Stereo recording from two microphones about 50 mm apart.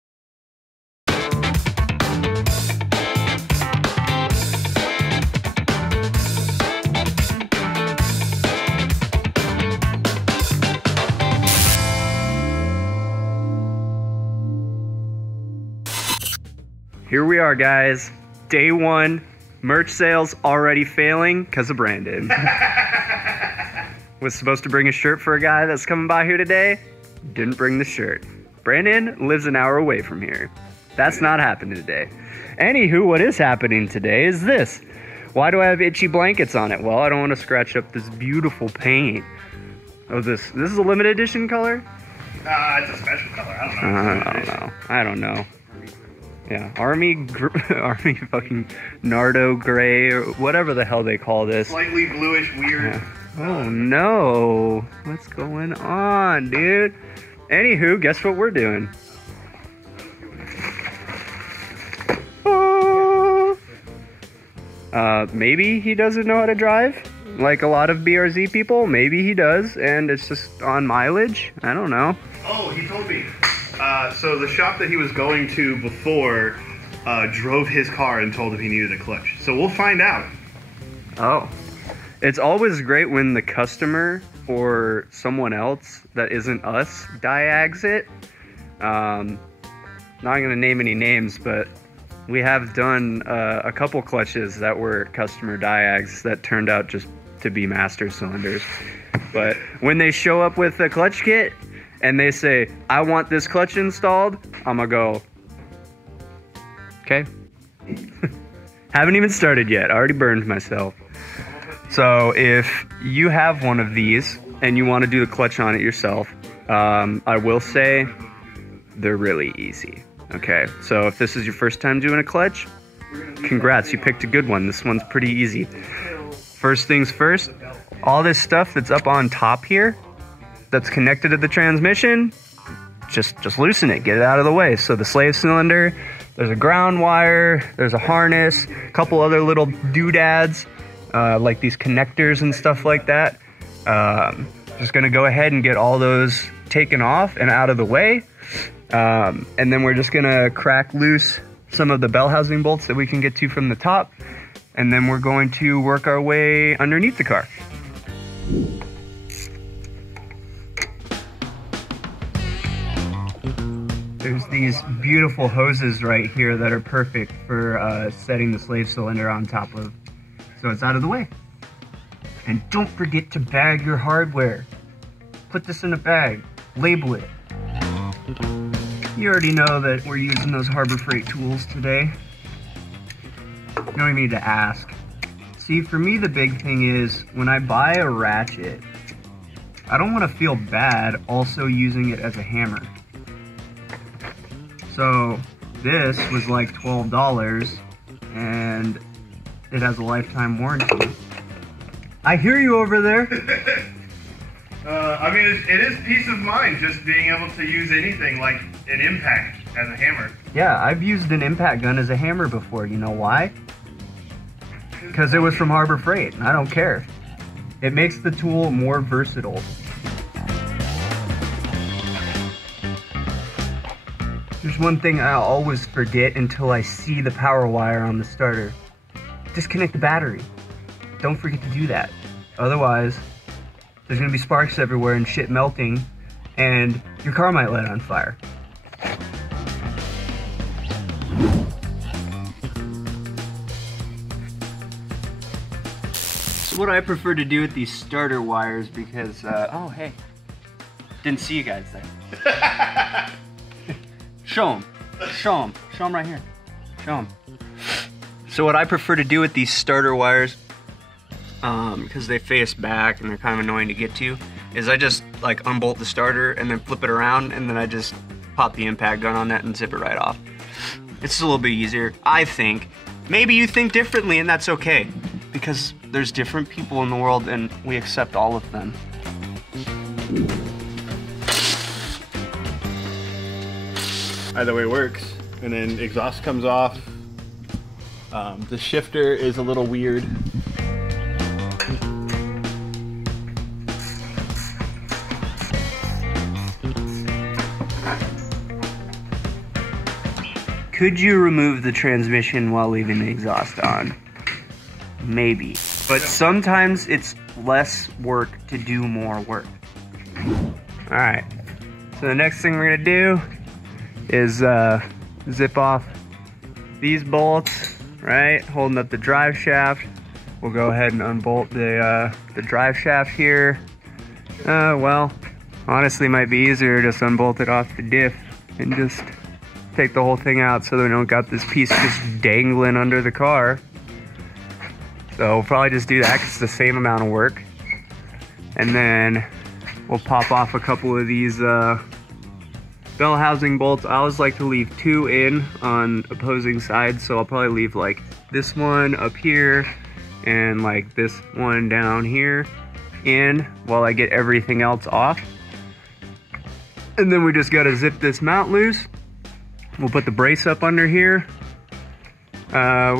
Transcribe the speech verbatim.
Here we are, guys. Day one, merch sales already failing because of Brandon. Was supposed to bring a shirt for a guy that's coming by here today. Didn't bring the shirt. Brandon lives an hour away from here. That's not happening today. Anywho, what is happening today is this. Why do I have itchy blankets on it? Well, I don't want to scratch up this beautiful paint. Oh, this this is a limited edition color? Uh, it's a special color. I don't know. Uh, I don't know. I don't know. Yeah, Army, gr Army fucking Nardo Gray, or whatever the hell they call this. Slightly bluish, weird. Yeah. Oh no, what's going on, dude? Anywho, guess what we're doing? Oh. Uh, maybe he doesn't know how to drive, like a lot of B R Z people. Maybe he does, and it's just on mileage. I don't know. Oh, he told me. Uh, so the shop that he was going to before uh, drove his car and told him he needed a clutch. So we'll find out. Oh. It's always great when the customer or someone else that isn't us diags it. Um, not going to name any names, but we have done uh, a couple clutches that were customer diags that turned out just to be master cylinders. But when they show up with a clutch kit, and they say, I want this clutch installed, I'm gonna go, okay. Haven't even started yet, I already burned myself. So if you have one of these and you wanna do the clutch on it yourself, um, I will say they're really easy, okay? So if this is your first time doing a clutch, congrats, you picked a good one. This one's pretty easy. First things first, all this stuff that's up on top here, that's connected to the transmission, just just loosen it, get it out of the way. So the slave cylinder, there's a ground wire, there's a harness, a couple other little doodads, uh, like these connectors and stuff like that. Um, just gonna go ahead and get all those taken off and out of the way. Um, and then we're just gonna crack loose some of the bell housing bolts that we can get to from the top. And then we're going to work our way underneath the car. There's these beautiful hoses right here that are perfect for uh, setting the slave cylinder on top of, so it's out of the way. And don't forget to bag your hardware. Put this in a bag, label it. You already know that we're using those Harbor Freight tools today. You don't even need to ask. See, for me the big thing is, when I buy a ratchet, I don't want to feel bad also using it as a hammer. So this was like twelve dollars and it has a lifetime warranty. I hear you over there. uh, I mean, it, it is peace of mind just being able to use anything like an impact as a hammer. Yeah, I've used an impact gun as a hammer before. You know why? Because it was from Harbor Freight, and I don't care. It makes the tool more versatile. There's one thing I always forget until I see the power wire on the starter. Disconnect the battery. Don't forget to do that. Otherwise, there's going to be sparks everywhere and shit melting, and your car might light on fire. So what I prefer to do with these starter wires, because, uh, oh hey, didn't see you guys there. Show them, show them, show them right here, show them. So what I prefer to do with these starter wires, um, because they face back and they're kind of annoying to get to, is I just like unbolt the starter and then flip it around, and then I just pop the impact gun on that and zip it right off. It's a little bit easier, I think. Maybe you think differently, and that's okay, because there's different people in the world and we accept all of them. Either way works, and then exhaust comes off. Um, the shifter is a little weird. Could you remove the transmission while leaving the exhaust on? Maybe. But sometimes it's less work to do more work. Alright, so the next thing we're gonna do is uh, zip off these bolts, right, holding up the drive shaft. We'll go ahead and unbolt the, uh, the drive shaft here. Uh, well, honestly, it might be easier to just unbolt it off the diff and just take the whole thing out so that we don't got this piece just dangling under the car. So we'll probably just do that because it's the same amount of work. And then we'll pop off a couple of these uh, bell housing bolts. I always like to leave two in on opposing sides, so I'll probably leave like this one up here and like this one down here in while I get everything else off. And then we just gotta zip this mount loose. We'll put the brace up under here. Uh,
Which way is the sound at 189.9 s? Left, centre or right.
Left.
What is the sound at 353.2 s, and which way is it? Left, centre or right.
Speech, centre.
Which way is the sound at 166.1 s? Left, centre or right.
Left.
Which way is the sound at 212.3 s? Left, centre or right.
Centre.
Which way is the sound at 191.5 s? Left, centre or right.
Left.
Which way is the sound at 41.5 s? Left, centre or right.
Centre.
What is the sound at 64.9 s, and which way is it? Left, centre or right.
Speech, left.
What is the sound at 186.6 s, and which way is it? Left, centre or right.
Speech, left.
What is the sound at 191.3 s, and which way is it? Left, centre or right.
Speech, left.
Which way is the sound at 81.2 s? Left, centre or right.
Right.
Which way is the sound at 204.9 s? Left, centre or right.
Left.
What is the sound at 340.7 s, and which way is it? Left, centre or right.
Speech, centre.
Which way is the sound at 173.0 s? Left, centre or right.
Left.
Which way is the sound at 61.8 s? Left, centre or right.
Centre.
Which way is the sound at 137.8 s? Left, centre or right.
Right.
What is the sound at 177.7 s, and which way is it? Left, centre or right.
Music, centre.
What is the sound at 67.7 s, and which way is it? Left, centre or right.
Speech, left.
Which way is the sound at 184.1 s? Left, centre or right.
Left.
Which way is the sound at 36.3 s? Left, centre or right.
Centre.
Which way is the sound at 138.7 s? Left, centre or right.
Centre.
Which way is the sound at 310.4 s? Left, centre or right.
Centre.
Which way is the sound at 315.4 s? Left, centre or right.
Centre.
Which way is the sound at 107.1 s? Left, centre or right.
Centre.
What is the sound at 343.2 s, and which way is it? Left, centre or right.
Speech, centre.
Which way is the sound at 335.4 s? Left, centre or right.
Centre.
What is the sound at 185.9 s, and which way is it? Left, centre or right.
Speech, centre.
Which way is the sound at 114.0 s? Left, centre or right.
Centre.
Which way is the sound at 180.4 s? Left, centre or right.
Left.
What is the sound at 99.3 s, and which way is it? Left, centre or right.
Speech, centre.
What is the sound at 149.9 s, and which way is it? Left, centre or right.
Speech, right.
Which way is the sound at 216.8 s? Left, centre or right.
Left.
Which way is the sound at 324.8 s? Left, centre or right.
Centre.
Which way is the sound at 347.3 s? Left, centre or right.
Left.